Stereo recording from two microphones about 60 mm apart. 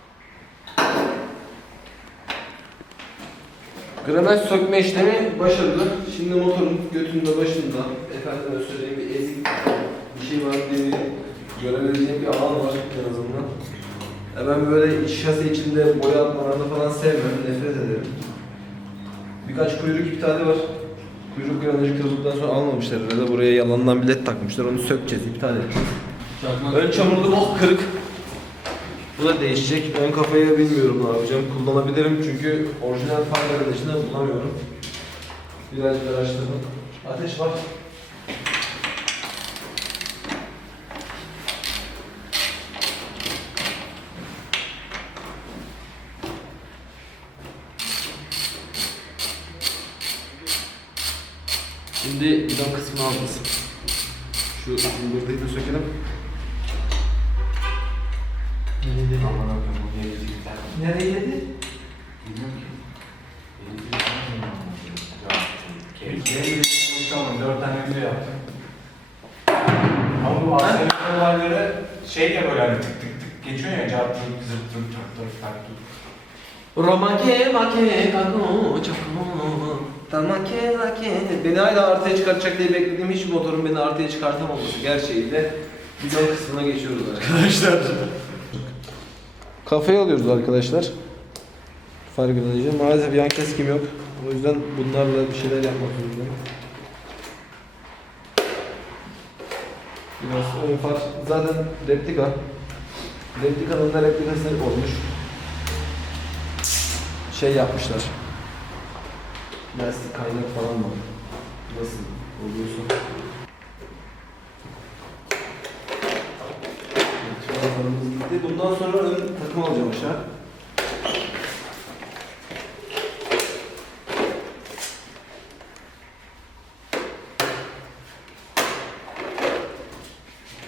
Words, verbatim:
Granaj sökme işlemi başarılı. Şimdi motorun götünde başında efendime söyleyeyim bir ezik bir şey var diye görebileceğim bir alan var en azından. Ya ben böyle şase içinde boya atmalarını falan sevmem, nefret ederim. Birkaç kuyruk iptali var. Kuyruk granajı kırıldıktan sonra almamışlar herhalde. Buraya yalandan bir led takmışlar, onu sökeceğiz, iptal edeceğiz. Ön çamurlu bok kırık. Bu da değişecek. Ön kafayı bilmiyorum ne yapacağım. Kullanabilirim çünkü orijinal far granajını bulamıyorum. Birazcık araştırdım. Ateş var. Şimdi bidon kısmını alacağız. Şu zımbırtıyı da sökelim. Nereye dedi? Aman Allah'ım, bu nereye dedi? Nereye dedi? Bilmiyorum ki. Nereye dedi? Tamam, dört tane video yaptım. Ama bu aslında olayları şey de böyle hani tık tık tık geçiyor ya, cartlık, zırtlık, çartlık, farklı. Romake make kako çako tamake make. Beni hala artıya çıkartacak diye beklediğim hiç motorun beni artıya çıkartamaması gerçeğiyle bidon kısmına geçiyoruz arkadaşlar. Kafayı alıyoruz arkadaşlar. Far granajı. Maalesef yan keskim yok. O yüzden bunlarla bir şeyler yapmak zorundayım. Biraz ön far zaten replika. Replikanın da replikası olmuş. Şey yapmışlar. Lastik kaynak falan var. Nasıl oluyorsa. Bundan sonra ön takım alacağım aşağı.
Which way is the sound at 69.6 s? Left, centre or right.
Centre.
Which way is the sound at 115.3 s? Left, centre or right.
Centre.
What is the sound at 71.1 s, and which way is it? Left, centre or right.
Speech, centre.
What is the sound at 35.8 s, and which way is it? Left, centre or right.
A man's voice, centre.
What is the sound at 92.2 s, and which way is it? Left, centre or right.
A man's voice, centre.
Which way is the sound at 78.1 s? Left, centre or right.
Centre.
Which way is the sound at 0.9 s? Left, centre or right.
Centre.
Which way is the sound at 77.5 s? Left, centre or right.
Centre.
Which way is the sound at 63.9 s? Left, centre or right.
Centre.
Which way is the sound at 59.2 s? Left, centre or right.
Centre.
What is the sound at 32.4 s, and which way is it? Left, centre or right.
A man's voice, centre.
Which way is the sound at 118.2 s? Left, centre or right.
Centre.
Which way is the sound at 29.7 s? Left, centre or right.
Centre.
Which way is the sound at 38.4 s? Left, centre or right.
Centre.